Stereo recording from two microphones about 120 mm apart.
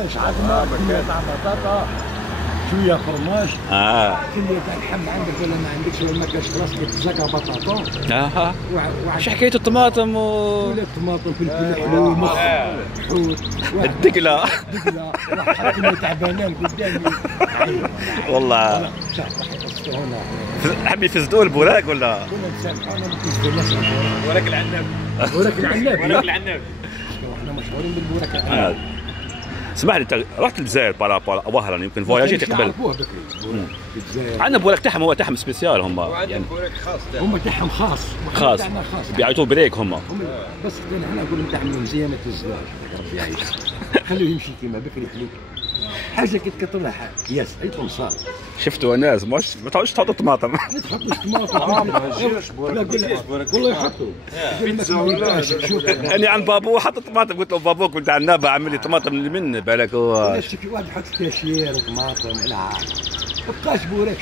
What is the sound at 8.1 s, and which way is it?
Speech, 45° right (ahead or behind).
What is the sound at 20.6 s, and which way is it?
Speech, 25° right (ahead or behind).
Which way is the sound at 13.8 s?
35° right (ahead or behind).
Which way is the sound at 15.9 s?
25° right (ahead or behind).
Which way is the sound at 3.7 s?
30° right (ahead or behind).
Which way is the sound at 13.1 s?
20° right (ahead or behind).